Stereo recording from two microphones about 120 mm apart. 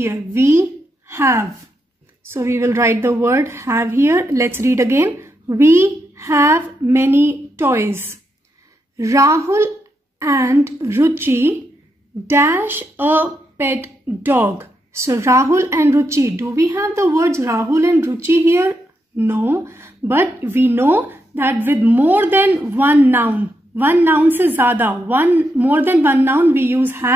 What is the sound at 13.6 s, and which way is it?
A woman's voice, 20° right (ahead or behind).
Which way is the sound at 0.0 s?
20° right (ahead or behind).